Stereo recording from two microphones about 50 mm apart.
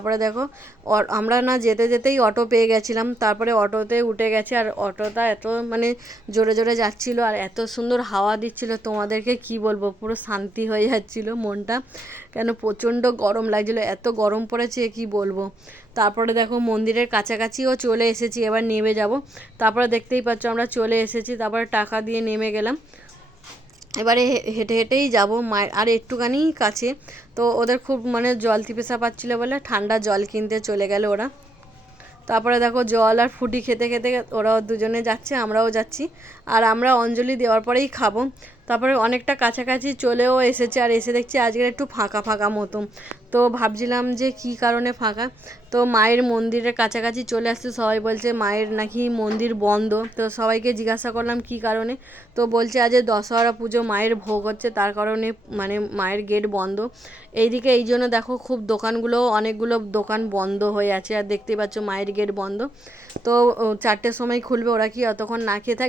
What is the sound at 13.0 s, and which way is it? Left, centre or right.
Speech, right.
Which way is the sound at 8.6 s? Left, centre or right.
Right.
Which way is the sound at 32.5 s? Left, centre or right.
Right.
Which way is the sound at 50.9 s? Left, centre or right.
Right.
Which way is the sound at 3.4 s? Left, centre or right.
Right.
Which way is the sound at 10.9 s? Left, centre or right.
Right.